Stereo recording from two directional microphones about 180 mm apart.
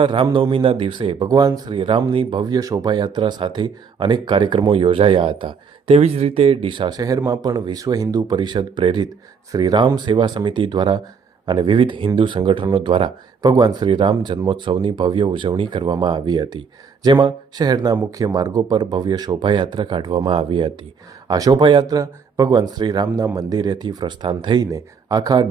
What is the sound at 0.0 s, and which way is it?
Speech, 30° right (ahead or behind).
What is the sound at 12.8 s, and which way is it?
Speech, 30° right (ahead or behind).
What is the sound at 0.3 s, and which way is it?
A man's voice, 15° right (ahead or behind).